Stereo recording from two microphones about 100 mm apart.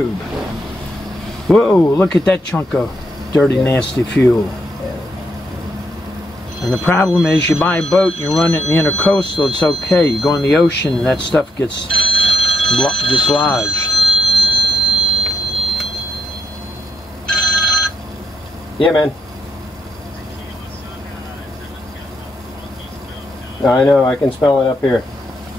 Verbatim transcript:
Whoa, look at that chunk of dirty, yeah. nasty fuel. And the problem is, you buy a boat and you run it in the intercoastal, it's okay. You go in the ocean and that stuff gets dislodged. Yeah, man. I know, I can smell it up here.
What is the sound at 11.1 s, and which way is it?
Speech, 5° left (ahead or behind).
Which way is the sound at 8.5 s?
20° left (ahead or behind).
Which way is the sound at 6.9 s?
5° left (ahead or behind).